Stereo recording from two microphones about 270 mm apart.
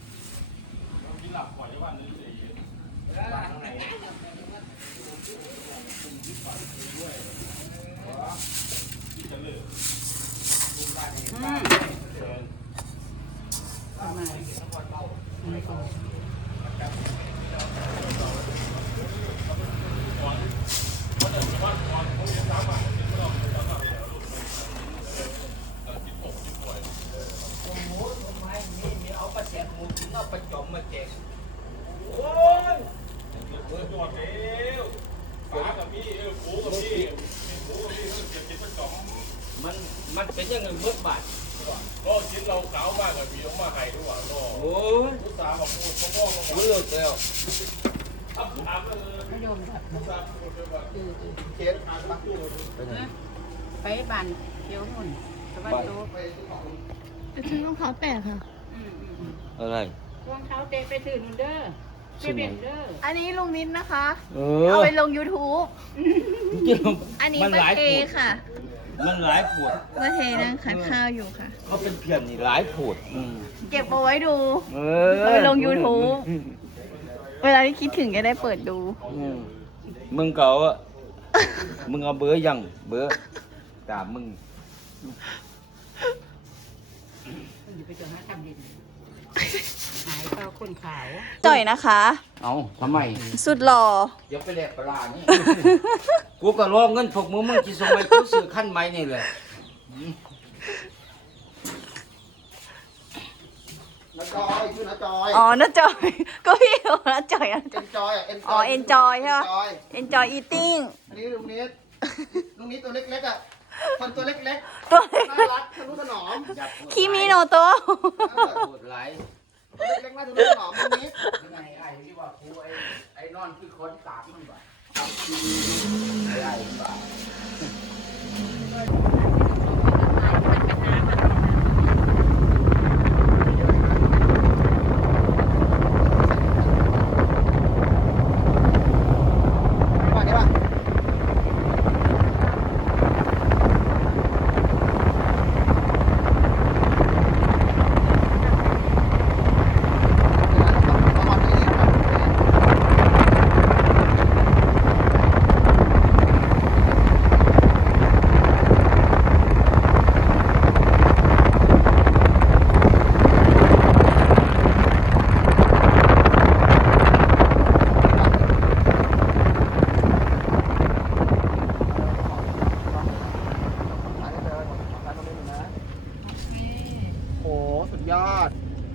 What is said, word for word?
กินหลับปล่อยจะวันนี้เลยหลับตรงไหนด้วยที่จะเลือกคุณบ้านเองบ้านเดินทำไมทั้งวันเบาไม่เบาประจอมมาแจกโอ้ยเปิดจอดเร็วฟ้ากับพี่เออปูกับพี่ปูกับพี่เสียบจิตประจอมมันมันเป็นยังไงเมื่อบาทก็ชิ้นเราขาวมากกับพี่ต้องมาให้ด้วยก็โอ้ยผู้สาวบอกพูดพ่อพ่อมาพูดแล้วทำทำเลยไม่ยอมครับผู้สาวพูดเลยว่าเขียนอ่านตั้งตู้ไปบ้านเขียวหุ่นสวัสดีจะซื้อรองเท้าแตะค่ะอะไรรองเท้าเตะไปถือหนูเด้อไปเปลี่ยนเด้ออันนี้ลุงนิดนะคะเอาไปลง ยูทูบ อันนี้มาเทค่ะมันหลายปวดมาเทนั่งขัดข้าวอยู่ค่ะเขาเป็นเพี้ยนนี่หลายปวดเก็บเอาไว้ดูเอาไปลง ยูทูบ เวลาที่คิดถึงจะได้เปิดดูมึงเก่าอ่ะมึงเอาเบอร์ยังเบอร์ตามมึงไปจนมาทำดินหายเปล่าคนขาวจ่อยนะคะเอาทำไมสุดหล่อเดี๋ยวไปแลกปลานี่กูก็รอเงินพวกมึงมึงกี่สมัยกูซื้อขั้นไม้นี่เลยน้าจอยชื่อน้าจอยอ๋อน้าจอยก็พี่น้าจอยเอ็นจอยอ๋อเอ็นจอยใช่ไหมเอ็นจอยอีติ้งอันนี้ลุงนิดลุงนิดตัวเล็กๆอ่ะคนตัวเล็กๆตัวน่ารักทะนุถนอมคิมิโนโตะปวดไหลเล็กๆน่าทะนุถนอมตรงนี้ยังไงไอ้ที่ว่าครูไอ้ไอ้นอนคือคนสามมันบ่ไอ้ไอ้บ่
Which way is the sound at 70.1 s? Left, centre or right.
Left.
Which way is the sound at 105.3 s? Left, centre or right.
Centre.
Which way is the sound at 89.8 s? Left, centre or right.
Centre.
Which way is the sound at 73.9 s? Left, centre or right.
Centre.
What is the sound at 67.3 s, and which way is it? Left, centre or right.
Speech, left.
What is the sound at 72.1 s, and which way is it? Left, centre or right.
Speech, centre.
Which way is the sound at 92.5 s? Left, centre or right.
Left.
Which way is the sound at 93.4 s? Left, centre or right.
Centre.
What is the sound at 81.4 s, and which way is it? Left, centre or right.
Speech, centre.